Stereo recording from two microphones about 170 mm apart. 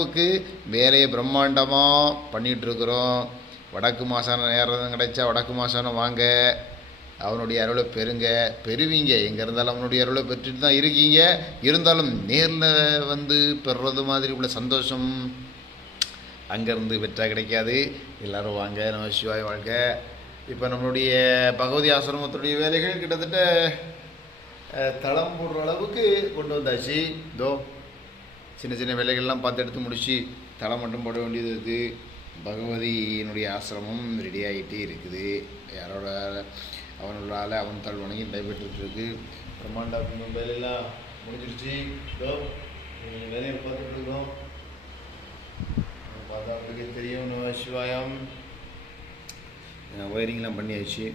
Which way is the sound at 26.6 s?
10° left (ahead or behind).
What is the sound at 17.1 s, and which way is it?
A man's voice, 20° right (ahead or behind).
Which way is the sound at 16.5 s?
15° right (ahead or behind).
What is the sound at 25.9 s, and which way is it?
A man's voice, 20° left (ahead or behind).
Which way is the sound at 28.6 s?
5° left (ahead or behind).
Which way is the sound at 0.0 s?
25° right (ahead or behind).